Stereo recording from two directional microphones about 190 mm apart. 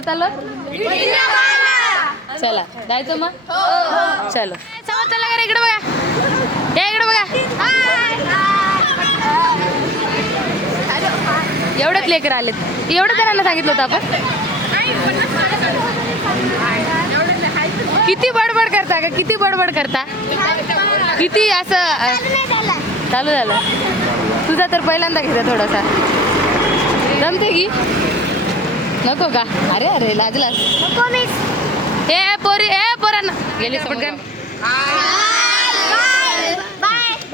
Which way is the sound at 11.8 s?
Centre (ahead or behind).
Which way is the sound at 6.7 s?
Centre (ahead or behind).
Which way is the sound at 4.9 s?
Centre (ahead or behind).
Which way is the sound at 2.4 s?
30° left (ahead or behind).